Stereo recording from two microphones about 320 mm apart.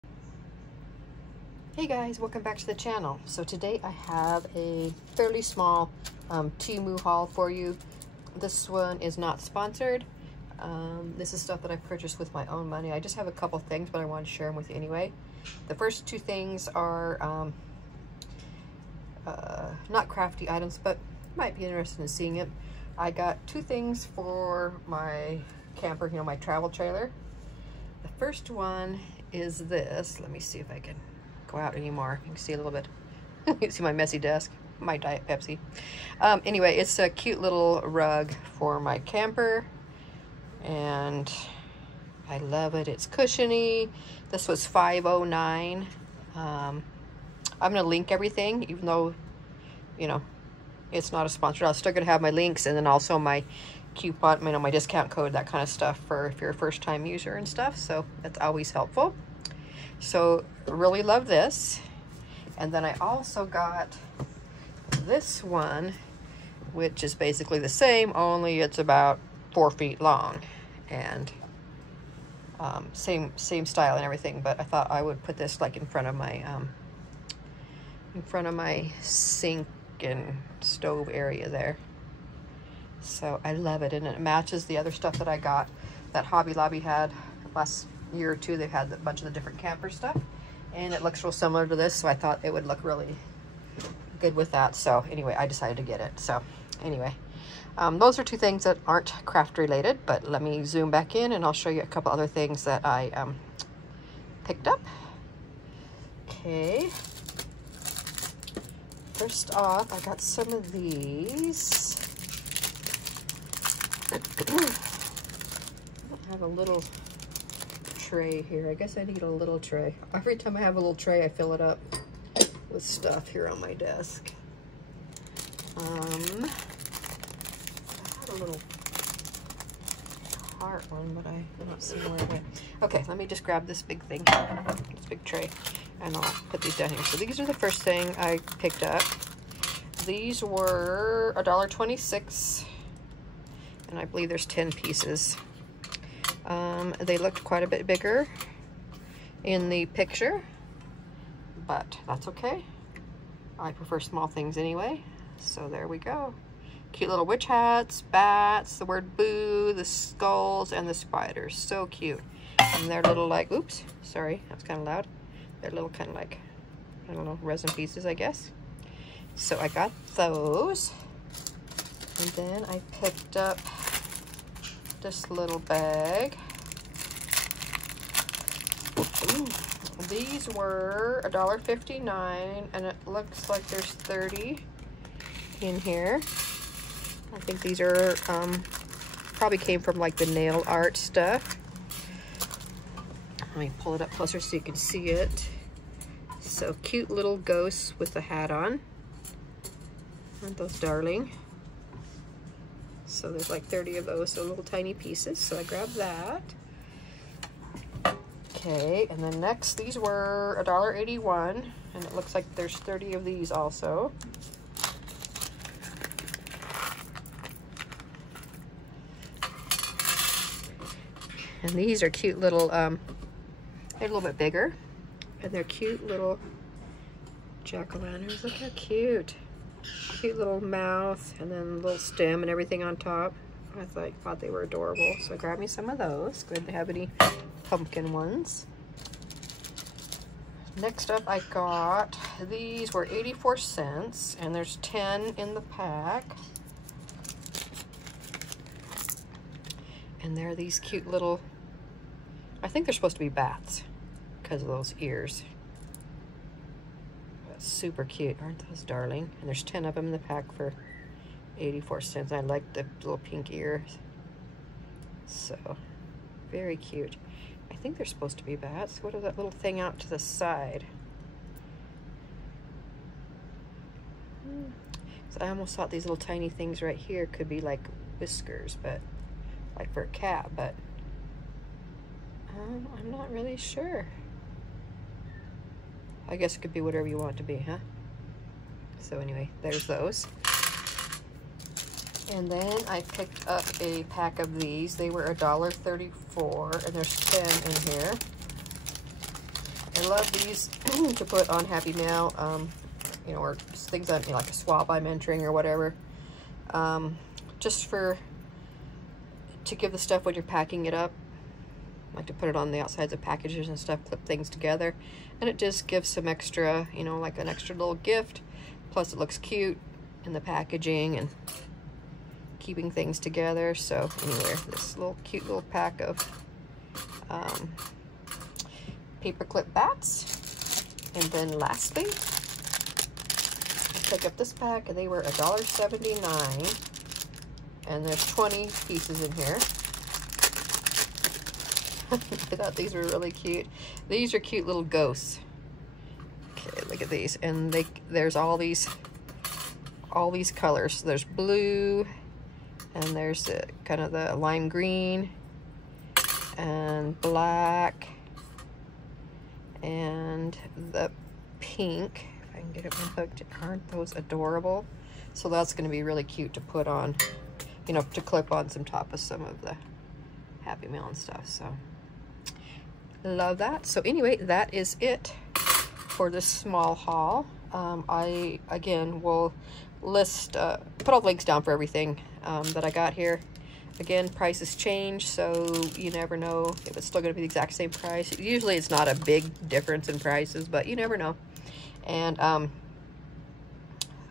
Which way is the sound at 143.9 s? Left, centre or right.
Centre.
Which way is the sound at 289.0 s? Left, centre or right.
Centre.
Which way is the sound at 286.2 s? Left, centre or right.
Centre.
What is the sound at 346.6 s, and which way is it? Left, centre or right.
Speech, centre.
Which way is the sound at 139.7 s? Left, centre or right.
Centre.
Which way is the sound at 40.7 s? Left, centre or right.
Centre.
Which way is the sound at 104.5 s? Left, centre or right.
Centre.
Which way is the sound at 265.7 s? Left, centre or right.
Centre.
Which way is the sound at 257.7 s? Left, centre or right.
Centre.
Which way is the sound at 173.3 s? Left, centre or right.
Centre.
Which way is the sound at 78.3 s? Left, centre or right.
Centre.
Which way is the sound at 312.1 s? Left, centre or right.
Centre.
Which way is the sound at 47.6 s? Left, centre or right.
Centre.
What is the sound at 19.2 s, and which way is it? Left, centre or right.
A woman's voice, centre.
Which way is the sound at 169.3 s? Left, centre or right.
Centre.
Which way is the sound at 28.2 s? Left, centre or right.
Centre.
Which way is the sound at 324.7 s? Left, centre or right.
Centre.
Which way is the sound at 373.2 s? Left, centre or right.
Centre.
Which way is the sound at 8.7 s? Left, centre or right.
Centre.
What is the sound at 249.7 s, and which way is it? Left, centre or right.
Speech, centre.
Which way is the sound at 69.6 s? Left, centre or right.
Centre.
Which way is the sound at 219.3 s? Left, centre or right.
Centre.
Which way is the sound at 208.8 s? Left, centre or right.
Centre.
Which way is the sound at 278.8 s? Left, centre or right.
Centre.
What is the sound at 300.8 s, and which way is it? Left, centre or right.
Speech, centre.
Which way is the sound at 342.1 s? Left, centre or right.
Centre.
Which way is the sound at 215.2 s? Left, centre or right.
Centre.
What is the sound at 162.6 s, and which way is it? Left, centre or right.
Speech, centre.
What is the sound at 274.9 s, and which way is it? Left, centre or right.
Speech, centre.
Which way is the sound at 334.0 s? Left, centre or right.
Right.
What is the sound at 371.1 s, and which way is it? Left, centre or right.
A woman's voice, centre.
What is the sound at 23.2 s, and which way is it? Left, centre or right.
A woman's voice, centre.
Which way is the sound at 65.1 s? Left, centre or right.
Centre.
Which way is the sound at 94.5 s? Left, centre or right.
Centre.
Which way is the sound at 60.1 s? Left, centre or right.
Centre.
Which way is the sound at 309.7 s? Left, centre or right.
Centre.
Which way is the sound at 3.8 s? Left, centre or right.
Centre.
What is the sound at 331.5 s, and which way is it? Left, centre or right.
Speech, centre.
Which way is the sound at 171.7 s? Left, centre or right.
Centre.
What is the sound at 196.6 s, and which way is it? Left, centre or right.
Speech, centre.